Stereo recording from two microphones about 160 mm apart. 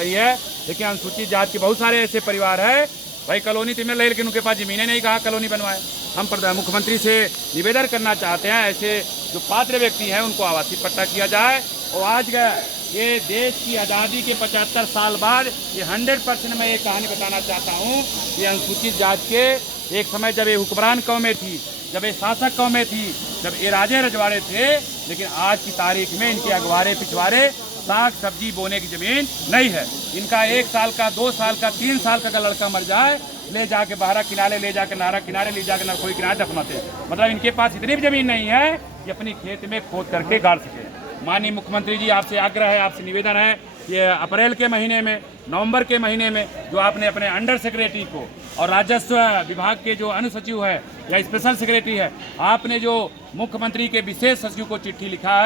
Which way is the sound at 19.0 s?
30° right (ahead or behind).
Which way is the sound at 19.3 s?
10° right (ahead or behind).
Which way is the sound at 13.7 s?
35° left (ahead or behind).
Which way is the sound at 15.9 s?
15° right (ahead or behind).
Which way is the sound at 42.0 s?
35° left (ahead or behind).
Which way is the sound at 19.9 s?
10° left (ahead or behind).